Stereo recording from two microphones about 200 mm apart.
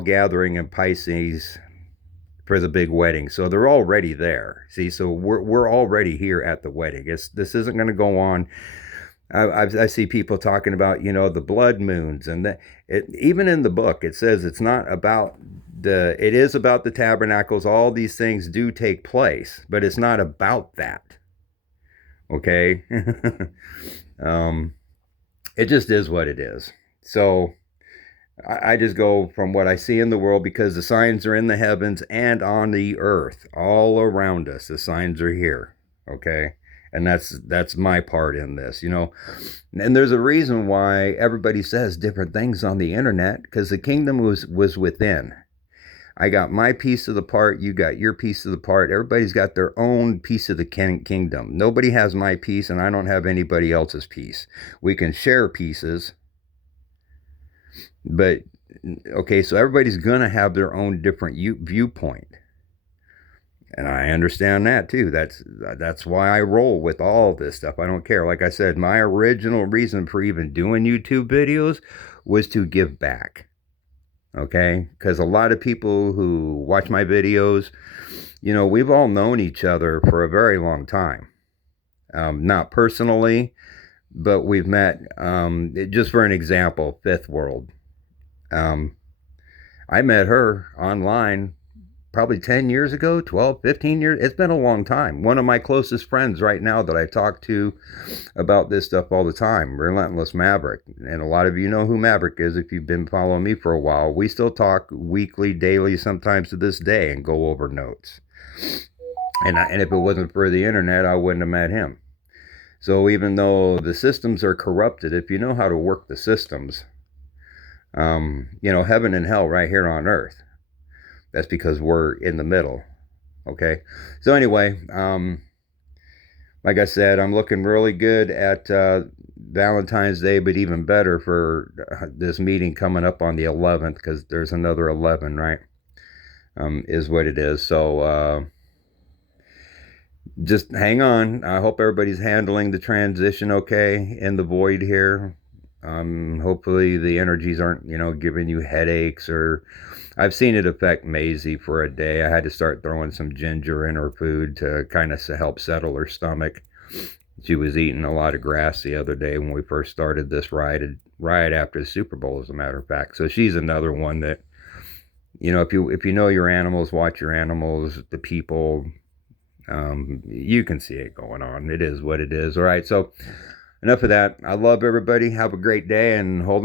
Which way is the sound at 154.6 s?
35° left (ahead or behind).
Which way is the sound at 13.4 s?
35° left (ahead or behind).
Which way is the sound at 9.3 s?
35° left (ahead or behind).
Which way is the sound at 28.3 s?
35° left (ahead or behind).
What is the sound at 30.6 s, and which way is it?
Speech, 35° left (ahead or behind).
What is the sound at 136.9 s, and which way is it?
Speech, 30° left (ahead or behind).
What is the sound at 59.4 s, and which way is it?
Speech, 40° left (ahead or behind).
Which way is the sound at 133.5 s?
35° left (ahead or behind).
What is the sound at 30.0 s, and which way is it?
Speech, 50° left (ahead or behind).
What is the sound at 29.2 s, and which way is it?
Speech, 10° left (ahead or behind).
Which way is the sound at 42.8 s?
15° left (ahead or behind).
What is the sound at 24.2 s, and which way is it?
Speech, 30° left (ahead or behind).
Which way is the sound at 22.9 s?
70° left (ahead or behind).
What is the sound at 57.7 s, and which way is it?
Speech, 40° left (ahead or behind).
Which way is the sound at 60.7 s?
20° left (ahead or behind).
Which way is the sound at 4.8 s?
40° left (ahead or behind).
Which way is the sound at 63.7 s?
40° left (ahead or behind).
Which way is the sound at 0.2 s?
40° left (ahead or behind).